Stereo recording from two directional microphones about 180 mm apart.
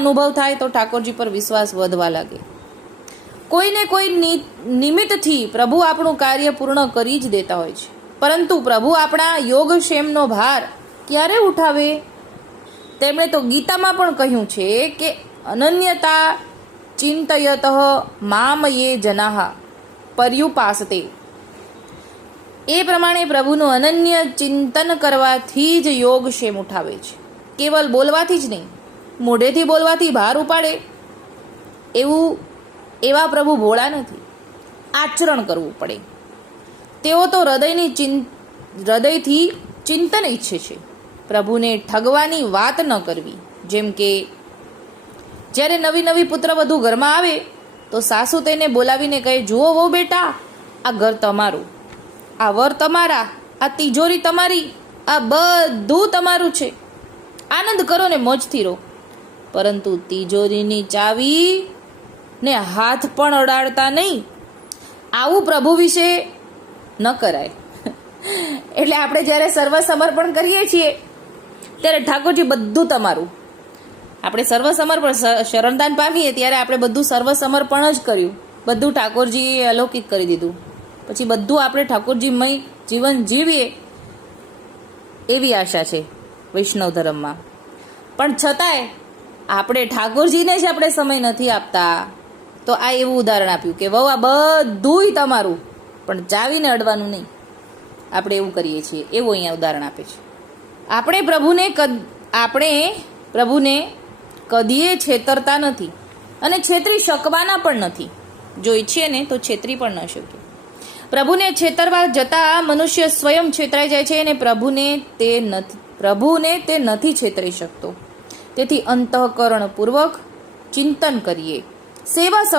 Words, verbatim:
અનુભવ થાય તો ઠાકોરજી પર વિશ્વાસ વધવા લાગે. કોઈને કોઈ નિમિત્તથી પ્રભુ આપણું કાર્ય પૂર્ણ કરી જ દેતા હોય છે, પરંતુ પ્રભુ આપણા યોગક્ષેમનો ભાર ક્યારે ઉઠાવે? તેમણે તો ગીતામાં પણ કહ્યું છે કે અનન્યતા ચિંતયત મામ યે જનાહ પર્યુપાસતે. એ પ્રમાણે પ્રભુનું અનન્ય ચિંતન કરવાથી જ યોગક્ષેમ ઉઠાવે છે. કેવલ બોલવાથી જ નહીં, મોઢેથી બોલવાથી ભાર ઉપાડે એવું એવા પ્રભુ ભોળા નથી. આચરણ કરવું પડે. તેઓ તો હૃદયની ચિંત હૃદયથી ચિંતન ઈચ્છે છે. પ્રભુને ઠગવાની વાત ન કરવી. જેમ કે જ્યારે નવી નવી પુત્રવધુ ઘરમાં આવે તો સાસુ તેને બોલાવીને કહે, જુઓ વહુ બેટા, આ ઘર તમારું, આ વર તમારા, આ તિજોરી તમારી, આ બધું તમારું છે, આનંદ કરો ને મોજથી રહો. પરંતુ તિજોરીની ચાવી ને હાથ પણ અડાડતા નહીં. આવું પ્રભુ વિશે ન કરાય. એટલે આપણે જ્યારે સર્વ સમર્પણ કરીએ છીએ ત્યારે ઠાકોરજી બધું તમારું, આપણે સર્વ સમર્પણ શરણદાન પામીએ ત્યારે આપણે બધું સર્વ સમર્પણ જ કર્યું, બધું ઠાકોરજીએ અલૌકિક કરી દીધું. પછી બધું આપણે ઠાકોરજીમય જીવન જીવીએ એવી આશા છે વૈષ્ણવ ધર્મમાં. પણ છતાંય આપણે ઠાકોરજીને જ આપણે સમય નથી આપતા. તો આ એવું ઉદાહરણ આપ્યું કે વહુ આ બધુંય તમારું, પણ ચાવીને અડવાનું નહીં. આપણે એવું કરીએ છીએ, એવું અહીંયા ઉદાહરણ આપે છે. આપણે પ્રભુને આપણે પ્રભુને કદીએ છેતરતા નથી અને છેતરી શકવાના પણ નથી. જો ઈચ્છીએ ને તો છેતરી પણ ન શકીએ. પ્રભુને છેતરવા જતા મનુષ્ય સ્વયં છેતરાઈ જાય છે અને પ્રભુને તે નથી પ્રભુને તે નથી છેતરી શકતો. તેથી અંતઃકરણપૂર્વક ચિંતન કરીએ, સેવા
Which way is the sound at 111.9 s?
30° right (ahead or behind).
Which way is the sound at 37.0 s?
20° right (ahead or behind).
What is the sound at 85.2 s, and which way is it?
A woman's voice, 15° right (ahead or behind).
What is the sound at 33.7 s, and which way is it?
Speech, 20° right (ahead or behind).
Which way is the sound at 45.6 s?
20° right (ahead or behind).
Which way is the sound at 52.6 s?
20° right (ahead or behind).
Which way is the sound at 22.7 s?
20° right (ahead or behind).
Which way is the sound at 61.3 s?
25° right (ahead or behind).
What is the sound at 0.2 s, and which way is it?
A woman's voice, 15° right (ahead or behind).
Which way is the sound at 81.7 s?
20° right (ahead or behind).